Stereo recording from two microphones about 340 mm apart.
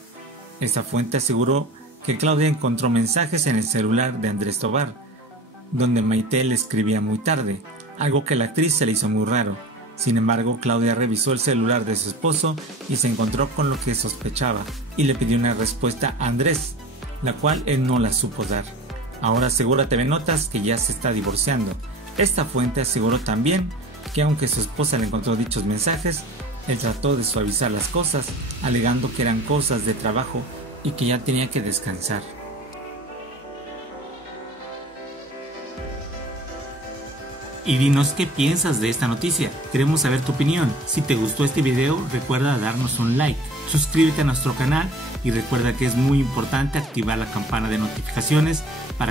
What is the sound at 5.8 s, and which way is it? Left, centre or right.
Speech, centre.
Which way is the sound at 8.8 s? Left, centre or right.
Right.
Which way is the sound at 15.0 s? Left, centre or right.
Centre.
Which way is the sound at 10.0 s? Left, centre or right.
Centre.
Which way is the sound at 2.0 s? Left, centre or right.
Centre.